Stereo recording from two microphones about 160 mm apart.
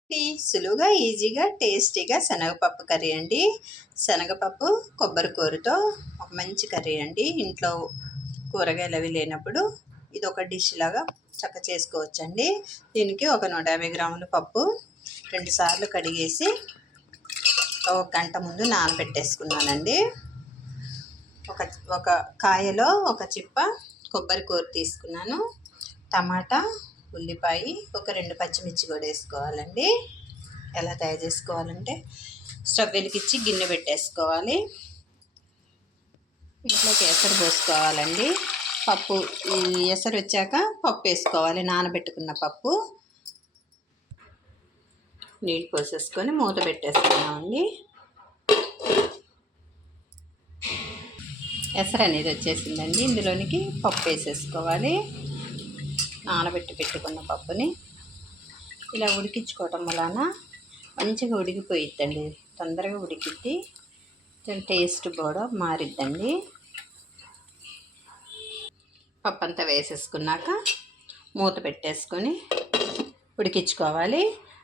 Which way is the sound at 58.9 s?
Centre (ahead or behind).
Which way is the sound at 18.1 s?
5° left (ahead or behind).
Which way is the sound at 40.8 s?
10° left (ahead or behind).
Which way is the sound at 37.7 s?
5° left (ahead or behind).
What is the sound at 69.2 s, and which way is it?
Speech, 15° right (ahead or behind).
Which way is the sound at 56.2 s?
Centre (ahead or behind).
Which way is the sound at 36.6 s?
5° right (ahead or behind).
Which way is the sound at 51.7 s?
10° right (ahead or behind).